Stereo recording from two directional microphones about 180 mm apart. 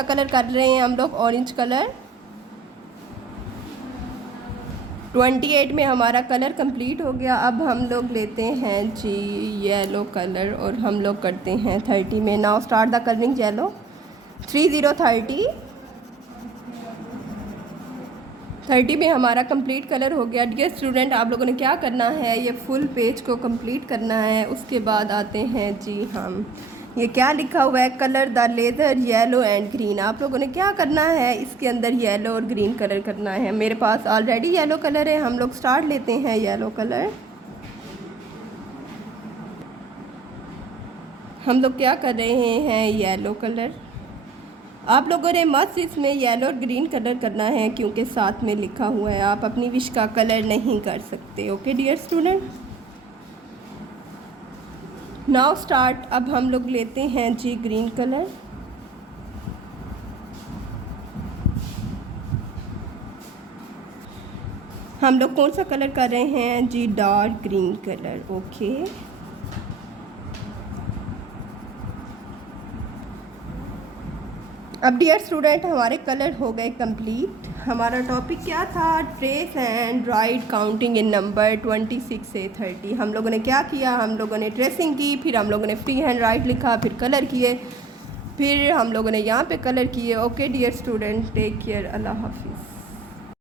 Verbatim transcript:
Colour कर रहे हैं हम लोग ऑरेंज कलर। अट्ठाईस में हमारा कलर कंप्लीट हो गया। अब हम लोग लेते हैं जी येलो कलर और हम लोग करते हैं तीस में। Now start the colouring yellow. Three zero thirty thirty में हमारा कंप्लीट कलर हो गया। डियर स्टूडेंट, आप लोगों ने क्या करना है, ये फुल पेज को कंप्लीट करना है। उसके बाद आते हैं जी हम, ये क्या लिखा हुआ है, colour the leather yellow and green. आप लोगों ने क्या करना है, इसके अंदर येलो और ग्रीन कलर करना है। मेरे पास ऑलरेडी येलो कलर है, हम लोग स्टार्ट लेते हैं येलो कलर। हम लोग क्या कर रहे हैं, येलो कलर। आप लोगों ने मस्त इसमें येलो और ग्रीन कलर करना है क्योंकि साथ में लिखा हुआ है, आप अपनी विश का कलर नहीं कर सकते। Okay dear student, now start. अब हम लोग लेते हैं जी ग्रीन कलर। हम लोग कौन सा कलर कर रहे हैं जी, डार्क ग्रीन कलर। ओके, अब डियर स्टूडेंट हमारे कलर हो गए कंप्लीट। हमारा टॉपिक क्या था, trace and right counting in number छब्बीस से तीस। हम लोगों ने क्या किया, हम लोगों ने ट्रेसिंग की, फिर हम लोगों ने फ्री हैंड राइट लिखा, फिर कलर किए, फिर हम लोगों ने यहाँ पे कलर किए। Okay dear student, take care, अल्लाह हाफिज़।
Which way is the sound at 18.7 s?
25° right (ahead or behind).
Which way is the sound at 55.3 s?
25° right (ahead or behind).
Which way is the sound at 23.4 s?
20° right (ahead or behind).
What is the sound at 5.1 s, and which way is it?
A woman's voice, 20° right (ahead or behind).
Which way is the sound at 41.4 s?
30° right (ahead or behind).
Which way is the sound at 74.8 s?
20° right (ahead or behind).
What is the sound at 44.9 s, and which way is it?
A woman's voice, 30° right (ahead or behind).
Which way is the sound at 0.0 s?
25° right (ahead or behind).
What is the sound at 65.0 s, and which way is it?
A woman's voice, 35° right (ahead or behind).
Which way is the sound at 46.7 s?
30° right (ahead or behind).